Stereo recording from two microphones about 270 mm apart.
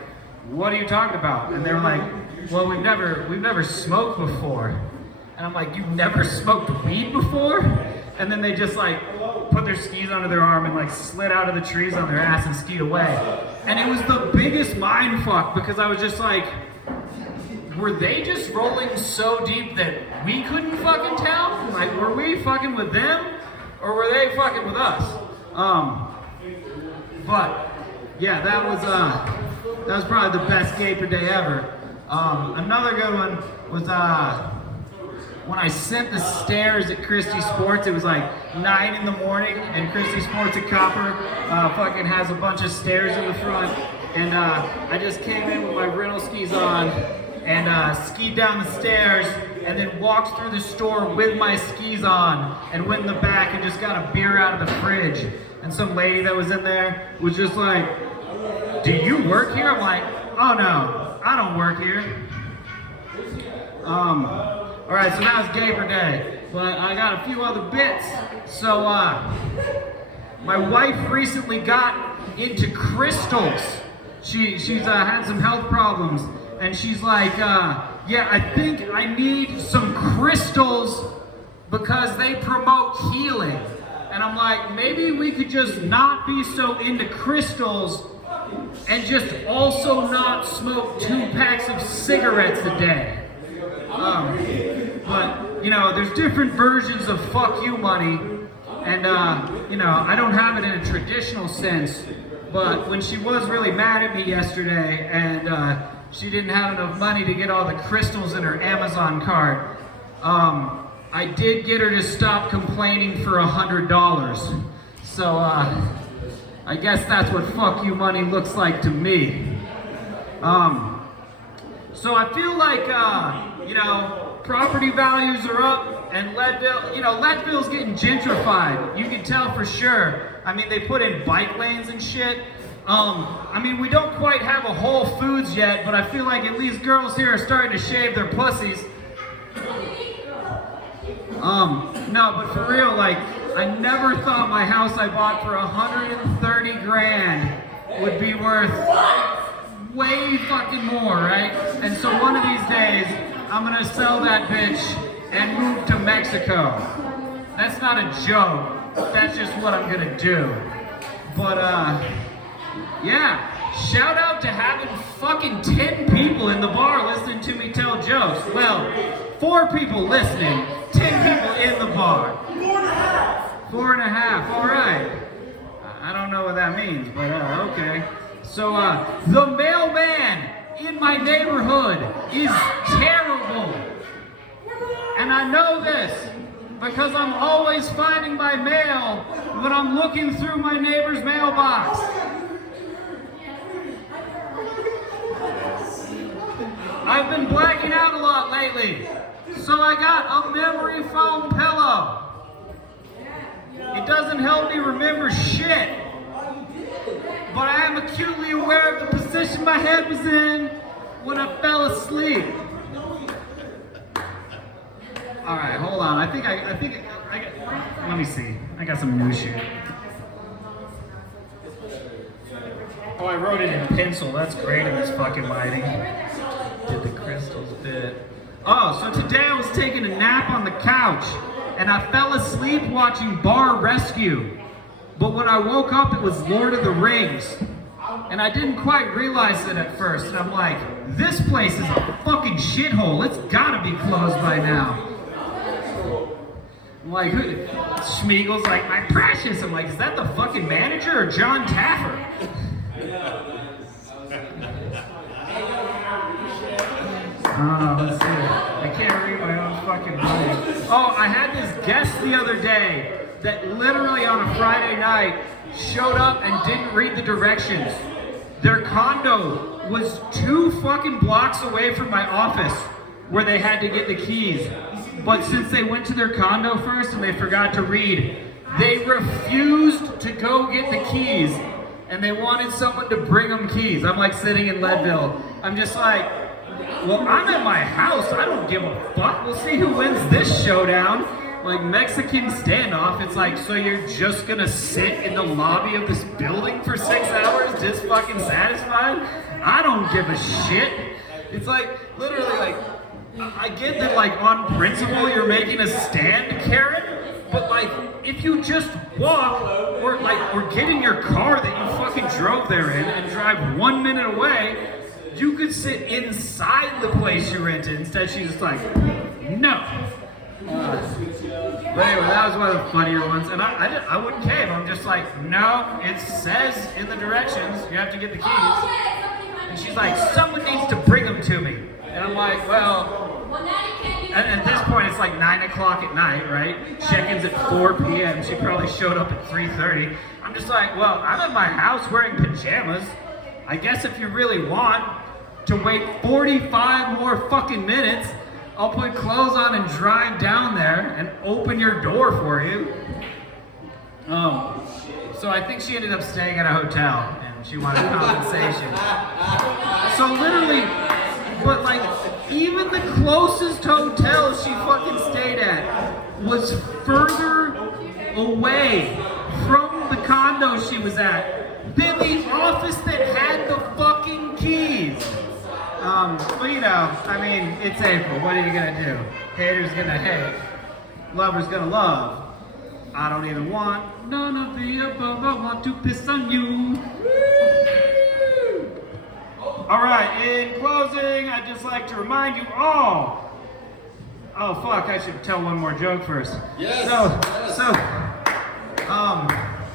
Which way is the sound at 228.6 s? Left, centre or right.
Centre.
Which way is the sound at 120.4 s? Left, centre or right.
Centre.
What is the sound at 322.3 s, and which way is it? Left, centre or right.
A man's voice, centre.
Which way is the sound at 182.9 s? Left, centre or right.
Centre.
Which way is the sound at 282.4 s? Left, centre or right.
Centre.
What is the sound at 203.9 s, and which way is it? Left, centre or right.
A man's voice, centre.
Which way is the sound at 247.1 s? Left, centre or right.
Centre.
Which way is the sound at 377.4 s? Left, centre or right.
Centre.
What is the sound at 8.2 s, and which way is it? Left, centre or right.
A man's voice, centre.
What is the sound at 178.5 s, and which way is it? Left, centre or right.
A man's voice, centre.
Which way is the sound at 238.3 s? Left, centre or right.
Centre.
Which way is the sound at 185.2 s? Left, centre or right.
Centre.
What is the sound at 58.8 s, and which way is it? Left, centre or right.
A woman's voice, centre.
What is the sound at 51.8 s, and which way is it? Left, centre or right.
A woman's voice, centre.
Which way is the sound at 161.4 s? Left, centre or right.
Centre.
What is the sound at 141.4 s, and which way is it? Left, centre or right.
A man's voice, centre.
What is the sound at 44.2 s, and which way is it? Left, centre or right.
A man's voice, centre.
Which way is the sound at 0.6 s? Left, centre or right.
Centre.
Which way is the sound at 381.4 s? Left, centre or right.
Centre.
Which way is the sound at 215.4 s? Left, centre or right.
Centre.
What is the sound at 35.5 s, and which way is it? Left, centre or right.
A man's voice, centre.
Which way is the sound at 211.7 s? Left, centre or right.
Centre.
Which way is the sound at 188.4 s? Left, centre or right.
Centre.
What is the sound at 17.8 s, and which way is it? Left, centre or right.
A man's voice, centre.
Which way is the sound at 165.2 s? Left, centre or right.
Centre.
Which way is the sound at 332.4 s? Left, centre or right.
Centre.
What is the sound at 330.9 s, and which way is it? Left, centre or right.
Heart sounds, centre.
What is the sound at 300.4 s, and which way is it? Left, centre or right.
A man's voice, centre.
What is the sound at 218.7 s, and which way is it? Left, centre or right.
Speech, centre.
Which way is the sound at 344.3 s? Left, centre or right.
Centre.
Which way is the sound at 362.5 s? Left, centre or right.
Centre.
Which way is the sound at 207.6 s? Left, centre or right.
Centre.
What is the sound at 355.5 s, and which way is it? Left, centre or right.
Speech, centre.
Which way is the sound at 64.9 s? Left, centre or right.
Centre.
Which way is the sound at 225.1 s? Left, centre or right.
Centre.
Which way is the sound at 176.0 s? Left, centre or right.
Centre.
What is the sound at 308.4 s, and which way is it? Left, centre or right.
A man's voice, centre.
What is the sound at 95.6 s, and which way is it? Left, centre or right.
A man's voice, centre.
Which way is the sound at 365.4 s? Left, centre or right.
Centre.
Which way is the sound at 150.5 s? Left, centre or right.
Centre.